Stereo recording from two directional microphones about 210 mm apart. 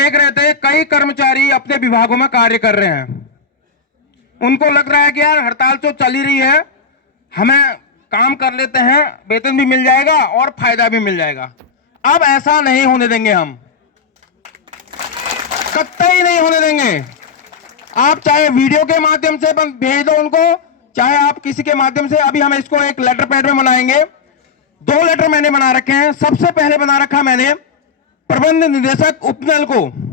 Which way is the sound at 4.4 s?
50° left (ahead or behind).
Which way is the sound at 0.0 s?
50° left (ahead or behind).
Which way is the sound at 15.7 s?
35° left (ahead or behind).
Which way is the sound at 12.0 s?
40° left (ahead or behind).